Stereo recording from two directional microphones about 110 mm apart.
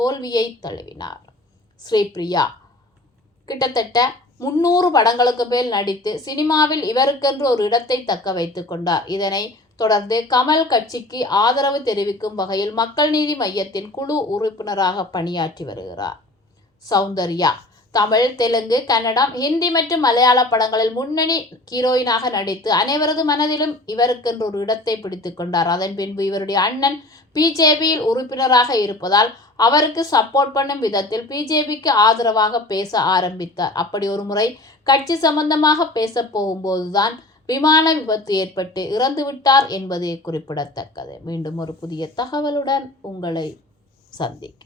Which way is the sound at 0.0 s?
35° left (ahead or behind).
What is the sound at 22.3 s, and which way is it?
A woman's voice, 35° left (ahead or behind).